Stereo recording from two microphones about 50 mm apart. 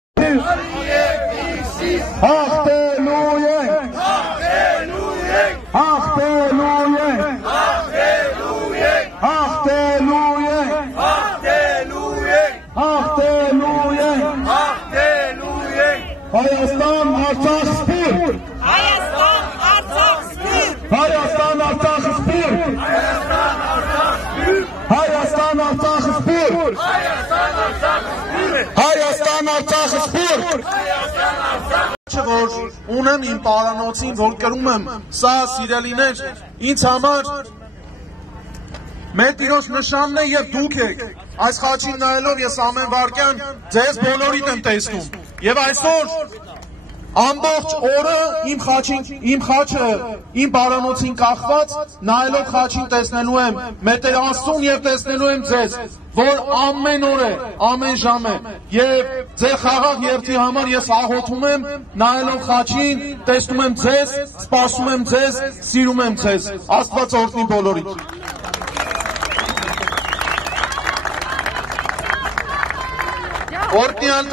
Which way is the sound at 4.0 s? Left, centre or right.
Centre.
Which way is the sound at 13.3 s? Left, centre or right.
Left.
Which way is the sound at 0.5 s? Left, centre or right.
Centre.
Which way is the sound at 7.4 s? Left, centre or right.
Centre.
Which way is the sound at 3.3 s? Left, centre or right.
Right.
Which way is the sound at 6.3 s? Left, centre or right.
Right.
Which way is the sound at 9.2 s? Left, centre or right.
Centre.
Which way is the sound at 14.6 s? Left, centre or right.
Centre.